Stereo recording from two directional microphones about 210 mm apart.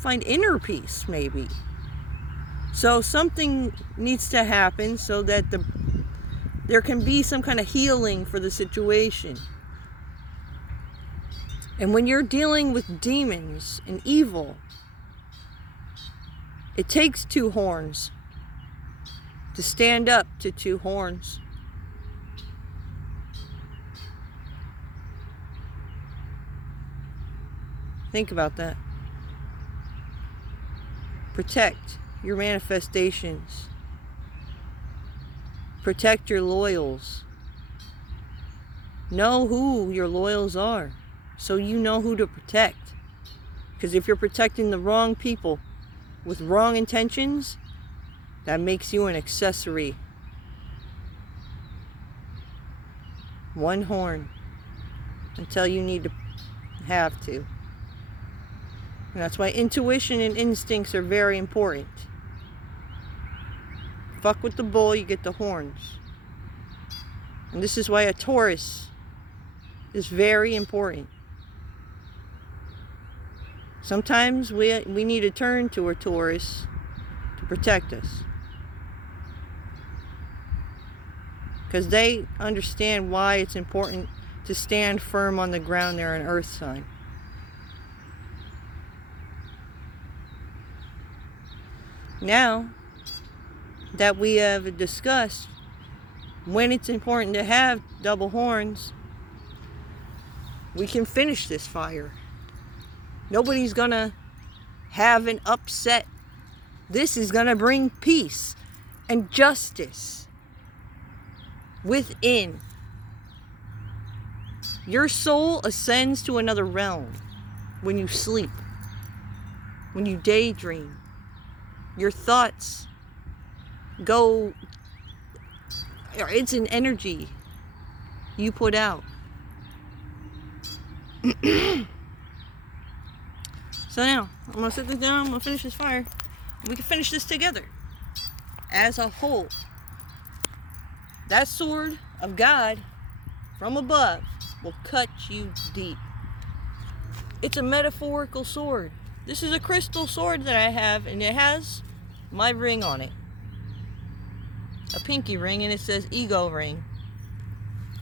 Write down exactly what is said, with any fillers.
find inner peace, maybe. So something needs to happen so that the there can be some kind of healing for the situation. And when you're dealing with demons and evil, it takes two horns to stand up to two horns. Think about that. Protect your manifestations. Protect your loyals. Know who your loyals are, so you know who to protect. Because if you're protecting the wrong people with wrong intentions, that makes you an accessory. One horn until you need to have to. And that's why intuition and instincts are very important. Fuck with the bull, you get the horns. And this is why a Taurus is very important. Sometimes we, we need to turn to a Taurus to protect us. Because they understand why it's important to stand firm on the ground. They're an earth sign. Now that we have discussed when it's important to have double horns, we can finish this fire. Nobody's gonna have an upset. This is gonna bring peace and justice within. Your soul ascends to another realm when you sleep, when you daydream. Your thoughts go, it's an energy you put out. So now, I'm going to set this down, I'm going to finish this fire. We can finish this together as a whole. That sword of God from above will cut you deep. It's a metaphorical sword. This is a crystal sword that I have, and it has my ring on it. A pinky ring, and it says ego ring.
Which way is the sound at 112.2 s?
Centre (ahead or behind).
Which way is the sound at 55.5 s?
10° left (ahead or behind).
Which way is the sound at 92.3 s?
5° left (ahead or behind).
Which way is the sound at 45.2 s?
10° left (ahead or behind).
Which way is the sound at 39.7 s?
10° left (ahead or behind).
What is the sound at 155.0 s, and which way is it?
Speech, 20° left (ahead or behind).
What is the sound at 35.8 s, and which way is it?
Speech, 10° left (ahead or behind).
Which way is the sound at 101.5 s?
Centre (ahead or behind).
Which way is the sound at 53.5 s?
10° left (ahead or behind).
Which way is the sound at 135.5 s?
40° left (ahead or behind).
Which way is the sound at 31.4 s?
5° left (ahead or behind).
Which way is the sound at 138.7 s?
45° left (ahead or behind).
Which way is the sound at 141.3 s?
20° left (ahead or behind).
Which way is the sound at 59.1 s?
5° left (ahead or behind).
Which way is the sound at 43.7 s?
10° left (ahead or behind).